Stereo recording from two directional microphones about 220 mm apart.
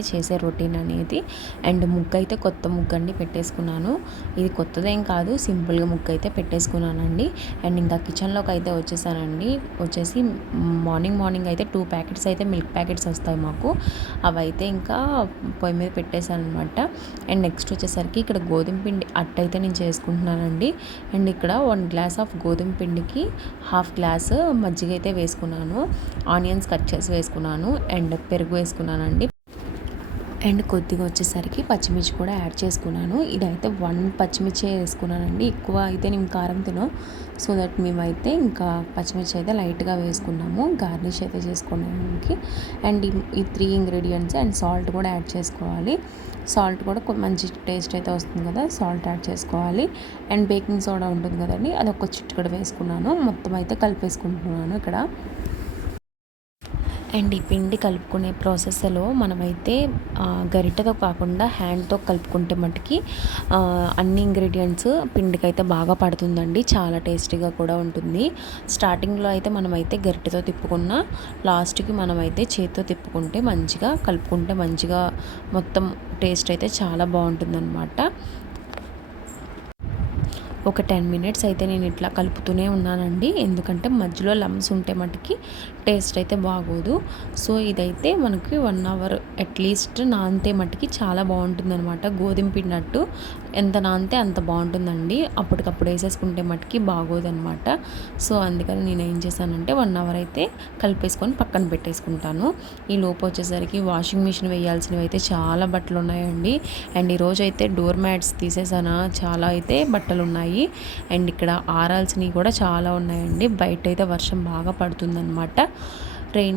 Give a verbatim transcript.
చేసే రొటీన్ అనేది. అండ్ ముగ్గు అయితే కొత్త ముగ్గు అండి పెట్టేసుకున్నాను. ఇది కొత్తదేం కాదు, సింపుల్గా ముగ్గు అయితే పెట్టేసుకున్నానండి. అండ్ ఇంకా కిచెన్లోకి అయితే వచ్చేసానండి. వచ్చేసి మార్నింగ్ మార్నింగ్ అయితే టూ ప్యాకెట్స్ అయితే మిల్క్ ప్యాకెట్స్ వస్తాయి మాకు, అవైతే ఇంకా పొయ్యి మీద పెట్టేశాను అనమాట. అండ్ నెక్స్ట్ వచ్చేసరికి ఇక్కడ గోధుమ పిండి అట్ట అయితే నేను చేసుకుంటున్నానండి. అండ్ ఇక్కడ వన్ గ్లాస్ ఆఫ్ గోధుమ పిండికి హాఫ్ గ్లాస్ మజ్జిగ అయితే వేసుకున్నాను, ఆనియన్స్ కట్ చేసి వేసుకున్నాను, అండ్ పెరుగు వేసుకున్నానండి. అండ్ కొద్దిగా వచ్చేసరికి పచ్చిమిర్చి కూడా యాడ్ చేసుకున్నాను. ఇదైతే వన్ పచ్చిమిర్చి వేసుకున్నానండి, ఎక్కువ అయితే నేను కారం తినో, సో దట్ మేమైతే ఇంకా పచ్చిమిర్చి అయితే లైట్గా వేసుకున్నాము గార్నిష్ అయితే చేసుకోవడానికి. అండ్ ఈ త్రీ ఇంగ్రీడియంట్స్ అండ్ సాల్ట్ కూడా యాడ్ చేసుకోవాలి. సాల్ట్ కూడా మంచి టేస్ట్ అయితే వస్తుంది కదా, సాల్ట్ యాడ్ చేసుకోవాలి. అండ్ బేకింగ్ సోడా ఉంటుంది కదండి, అది ఒక చిటికెడు వేసుకున్నాను. మొత్తం అయితే కలిపేసుకుంటున్నాను ఇక్కడ. అండ్ ఈ పిండి కలుపుకునే ప్రాసెస్లో మనమైతే గరిటెతో కాకుండా హ్యాండ్తో కలుపుకుంటే మట్టుకి అన్ని ఇంగ్రీడియంట్స్ పిండికి అయితే బాగా పడుతుందండి, చాలా టేస్టీగా కూడా ఉంటుంది. స్టార్టింగ్లో అయితే మనమైతే గరిటెతో తిప్పుకున్న, లాస్ట్కి మనమైతే చేతితో తిప్పుకుంటే మంచిగా కలుపుకుంటే మంచిగా మొత్తం టేస్ట్ అయితే చాలా బాగుంటుందన్నమాట. ఒక టెన్ మినిట్స్ అయితే నేను ఇట్లా కలుపుతూనే ఉన్నానండి, ఎందుకంటే మధ్యలో లమ్స్ ఉంటే మటుకి టేస్ట్ అయితే బాగోదు. సో ఇదైతే మనకి వన్ అవర్ అట్లీస్ట్ నానితే మటుకి చాలా బాగుంటుంది అనమాట. గోధుమ పిండినట్టు ఎంత నానితే అంత బాగుంటుందండి, అప్పటికప్పుడు వేసేసుకుంటే మటుకి బాగోదనమాట. సో అందుకని నేను ఏం చేశానంటే వన్ అవర్ అయితే కలిపేసుకొని పక్కన పెట్టేసుకుంటాను. ఈ లోపు వచ్చేసరికి వాషింగ్ మిషన్ వేయాల్సినవి అయితే చాలా బట్టలు ఉన్నాయండి. అండ్ ఈరోజు అయితే డోర్ మ్యాట్స్ తీసేసాను, చాలా అయితే బట్టలు ఉన్నాయి. అండ్ ఇక్కడ ఆరాల్సినవి కూడా చాలా ఉన్నాయండి. బయట అయితే వర్షం బాగా పడుతుందన్నమాట. రెయిన్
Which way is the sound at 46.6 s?
20° right (ahead or behind).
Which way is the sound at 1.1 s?
30° right (ahead or behind).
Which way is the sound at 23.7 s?
25° right (ahead or behind).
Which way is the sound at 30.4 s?
35° right (ahead or behind).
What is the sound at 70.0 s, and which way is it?
A woman's voice, 30° right (ahead or behind).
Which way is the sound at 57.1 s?
35° right (ahead or behind).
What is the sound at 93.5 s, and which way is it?
A woman's voice, 30° right (ahead or behind).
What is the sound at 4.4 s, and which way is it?
A woman's voice, 25° right (ahead or behind).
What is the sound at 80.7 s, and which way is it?
A woman's voice, 35° right (ahead or behind).